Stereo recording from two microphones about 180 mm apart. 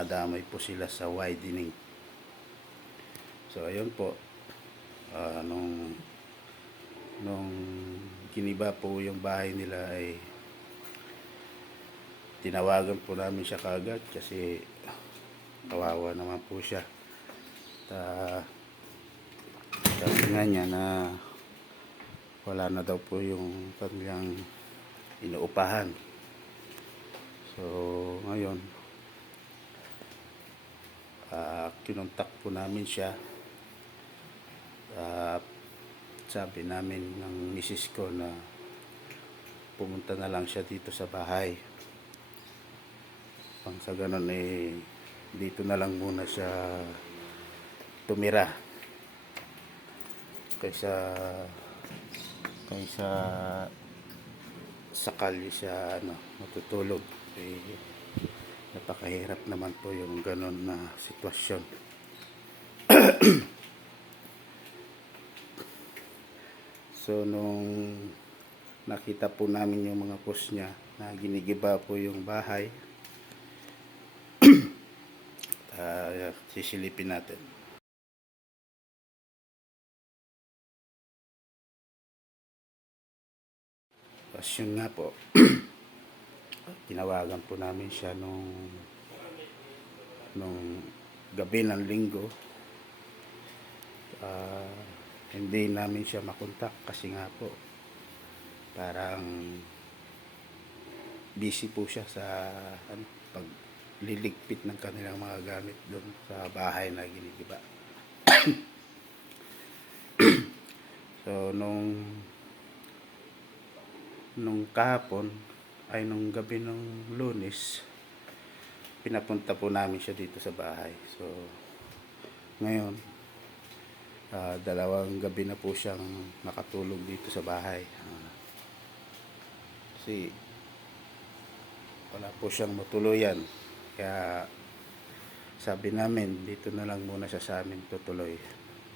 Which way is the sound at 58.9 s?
15° left (ahead or behind).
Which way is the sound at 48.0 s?
10° left (ahead or behind).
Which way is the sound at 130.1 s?
20° left (ahead or behind).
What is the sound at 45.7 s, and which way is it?
Speech, 15° left (ahead or behind).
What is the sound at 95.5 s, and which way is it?
Speech, 10° left (ahead or behind).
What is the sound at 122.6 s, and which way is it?
Speech, 10° left (ahead or behind).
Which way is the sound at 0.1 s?
5° left (ahead or behind).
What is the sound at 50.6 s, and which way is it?
Speech, 15° left (ahead or behind).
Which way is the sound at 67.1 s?
5° left (ahead or behind).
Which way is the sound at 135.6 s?
5° left (ahead or behind).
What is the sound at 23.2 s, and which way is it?
Speech, 15° left (ahead or behind).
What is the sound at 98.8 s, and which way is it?
Speech, 5° left (ahead or behind).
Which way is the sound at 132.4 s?
15° left (ahead or behind).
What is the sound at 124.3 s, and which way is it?
Speech, 15° left (ahead or behind).